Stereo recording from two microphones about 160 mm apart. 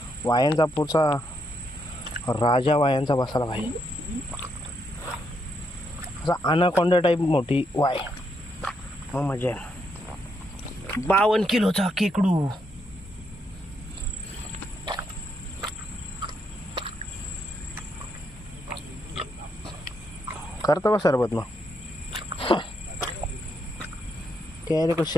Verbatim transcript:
वायांचा पुढचा राजा वायांचा बसायला भाई, असा अनाकोंडा टाईप मोठी वाय, मग मजा आहे. बावन्न किलोचा खेकडू. करतो बा सरबत मग. तयारी कशी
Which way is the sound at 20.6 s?
20° left (ahead or behind).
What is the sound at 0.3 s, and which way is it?
Speech, 25° left (ahead or behind).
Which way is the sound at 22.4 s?
35° left (ahead or behind).